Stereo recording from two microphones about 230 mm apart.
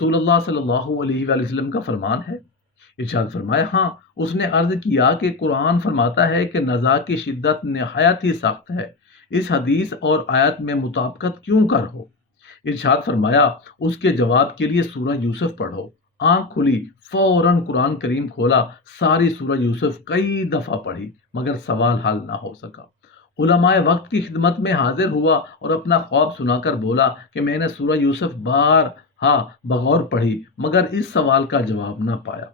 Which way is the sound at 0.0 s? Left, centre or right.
Left.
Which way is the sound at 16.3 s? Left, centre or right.
Left.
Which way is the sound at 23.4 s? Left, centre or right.
Left.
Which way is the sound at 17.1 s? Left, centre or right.
Left.